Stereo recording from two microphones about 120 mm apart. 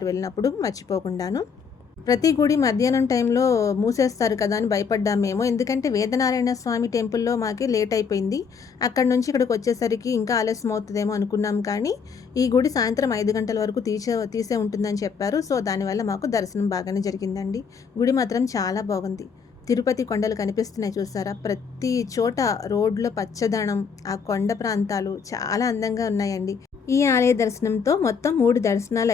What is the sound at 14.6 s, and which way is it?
A woman's voice, 30° left (ahead or behind).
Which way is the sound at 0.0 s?
30° left (ahead or behind).